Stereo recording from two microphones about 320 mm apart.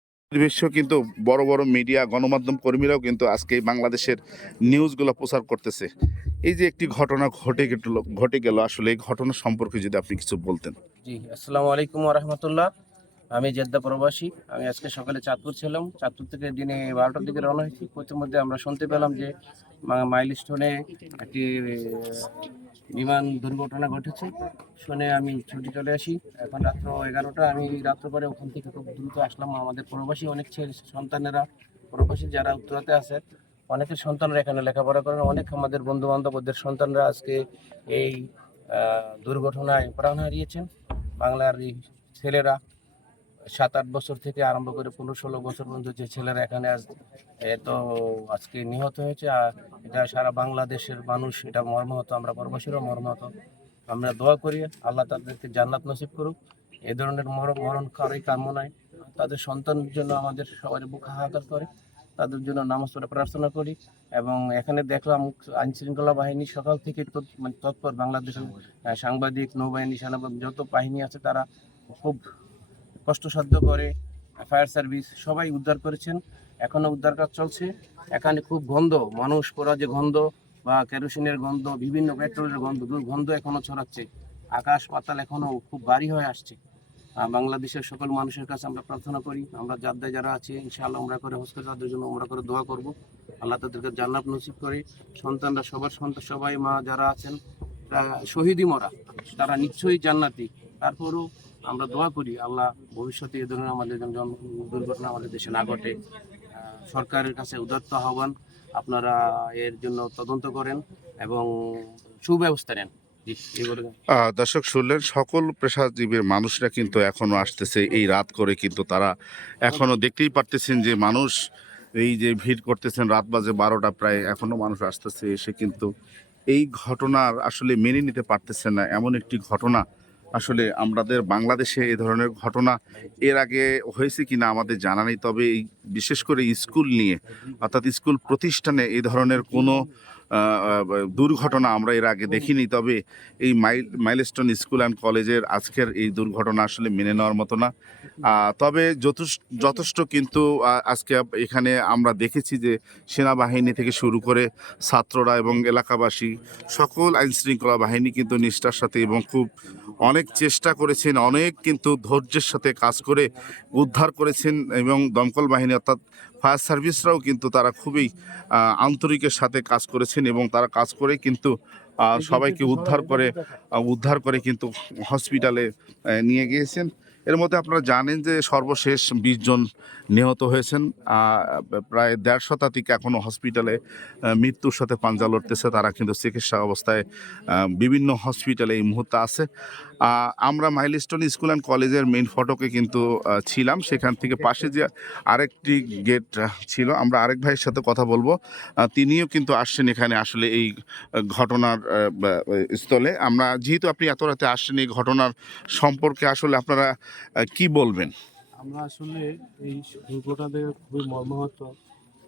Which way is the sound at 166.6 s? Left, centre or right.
Centre.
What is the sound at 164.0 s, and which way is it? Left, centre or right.
Speech, centre.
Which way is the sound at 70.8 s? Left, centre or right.
Centre.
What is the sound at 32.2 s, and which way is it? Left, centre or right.
Speech, centre.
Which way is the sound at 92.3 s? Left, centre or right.
Centre.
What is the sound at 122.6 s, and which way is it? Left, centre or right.
Speech, centre.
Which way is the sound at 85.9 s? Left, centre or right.
Centre.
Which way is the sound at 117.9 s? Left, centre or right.
Centre.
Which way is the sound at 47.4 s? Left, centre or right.
Centre.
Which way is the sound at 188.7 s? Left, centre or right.
Centre.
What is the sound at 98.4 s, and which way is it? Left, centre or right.
Speech, centre.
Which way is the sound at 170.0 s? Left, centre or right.
Centre.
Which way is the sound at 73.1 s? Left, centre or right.
Centre.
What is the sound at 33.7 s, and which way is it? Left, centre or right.
Speech, centre.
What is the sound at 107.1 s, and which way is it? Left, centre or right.
Speech, centre.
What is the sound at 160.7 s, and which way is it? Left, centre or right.
Speech, centre.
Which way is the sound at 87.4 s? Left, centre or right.
Centre.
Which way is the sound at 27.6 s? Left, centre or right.
Centre.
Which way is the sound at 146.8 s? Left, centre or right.
Right.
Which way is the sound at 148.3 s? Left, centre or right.
Centre.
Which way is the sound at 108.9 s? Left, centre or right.
Centre.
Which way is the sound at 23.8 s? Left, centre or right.
Centre.